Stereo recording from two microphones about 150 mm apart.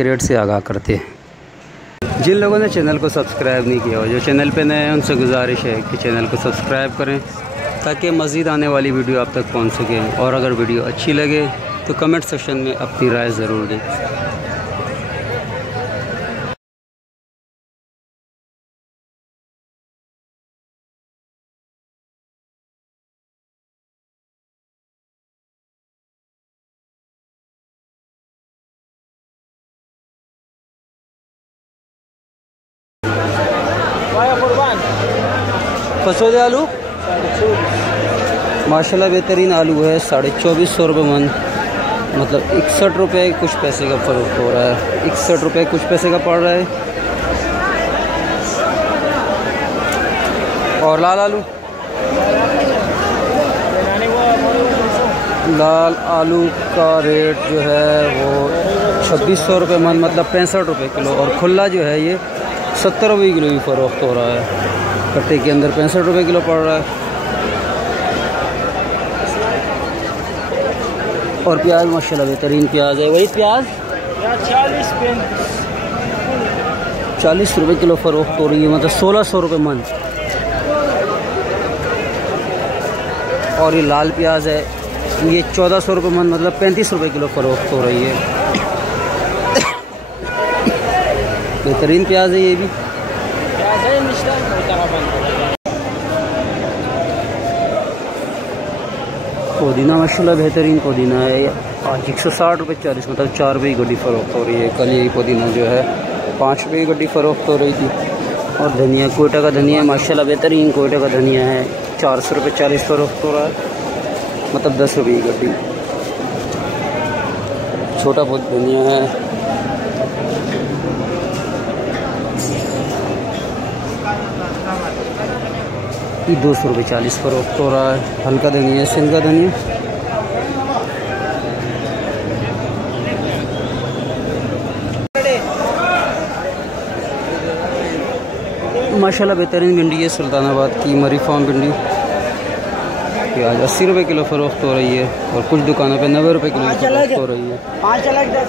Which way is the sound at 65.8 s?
25° right (ahead or behind).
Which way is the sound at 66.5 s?
10° right (ahead or behind).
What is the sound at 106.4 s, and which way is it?
Speech, 20° right (ahead or behind).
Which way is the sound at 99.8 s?
20° right (ahead or behind).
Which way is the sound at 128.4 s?
20° right (ahead or behind).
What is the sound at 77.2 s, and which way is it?
Speech, 25° right (ahead or behind).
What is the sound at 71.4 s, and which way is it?
Speech, 25° right (ahead or behind).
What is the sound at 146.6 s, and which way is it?
Speech, 35° left (ahead or behind).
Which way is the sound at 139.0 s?
20° right (ahead or behind).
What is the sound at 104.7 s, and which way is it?
Speech, 25° right (ahead or behind).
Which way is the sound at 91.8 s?
25° right (ahead or behind).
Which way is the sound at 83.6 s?
20° right (ahead or behind).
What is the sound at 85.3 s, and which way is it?
Speech, 20° right (ahead or behind).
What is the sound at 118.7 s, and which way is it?
Speech, 30° right (ahead or behind).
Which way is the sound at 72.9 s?
50° right (ahead or behind).